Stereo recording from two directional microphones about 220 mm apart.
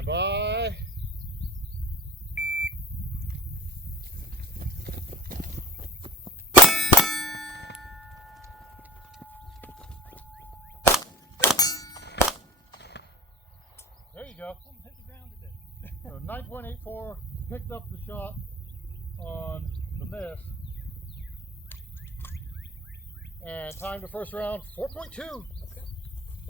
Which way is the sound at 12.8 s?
50° left (ahead or behind).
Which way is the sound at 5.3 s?
35° right (ahead or behind).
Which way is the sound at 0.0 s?
50° right (ahead or behind).